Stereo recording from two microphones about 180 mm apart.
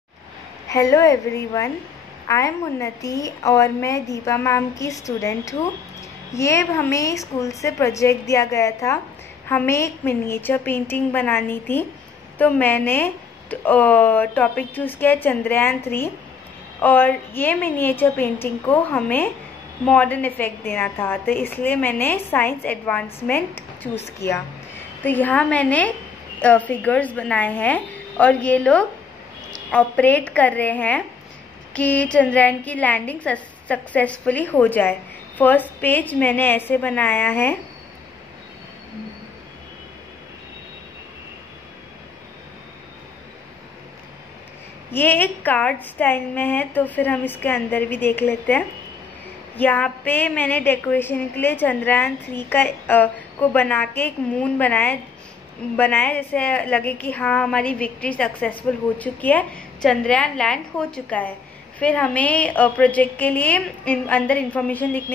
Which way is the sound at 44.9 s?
10° left (ahead or behind).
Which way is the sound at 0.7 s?
20° left (ahead or behind).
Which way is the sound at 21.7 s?
10° left (ahead or behind).